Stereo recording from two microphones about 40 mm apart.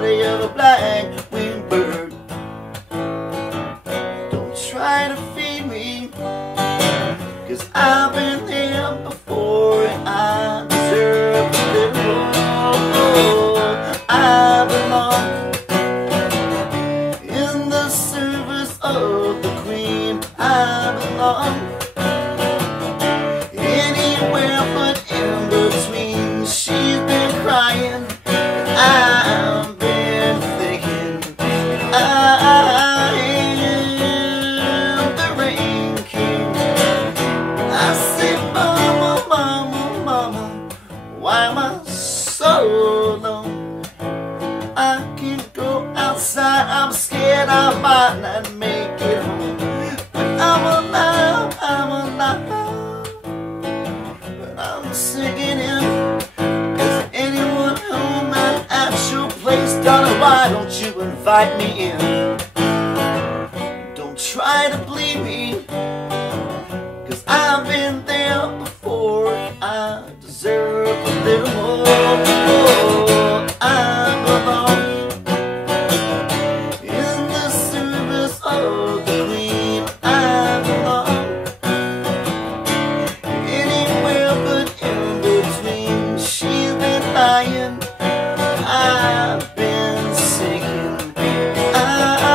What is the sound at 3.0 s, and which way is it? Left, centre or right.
Music, centre.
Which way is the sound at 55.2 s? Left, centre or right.
Centre.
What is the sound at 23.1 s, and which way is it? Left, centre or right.
Music, centre.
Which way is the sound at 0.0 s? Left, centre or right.
Centre.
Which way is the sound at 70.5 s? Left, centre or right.
Centre.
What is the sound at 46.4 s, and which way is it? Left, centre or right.
Music, centre.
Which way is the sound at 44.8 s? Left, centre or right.
Centre.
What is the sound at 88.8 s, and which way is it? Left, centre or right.
Music, centre.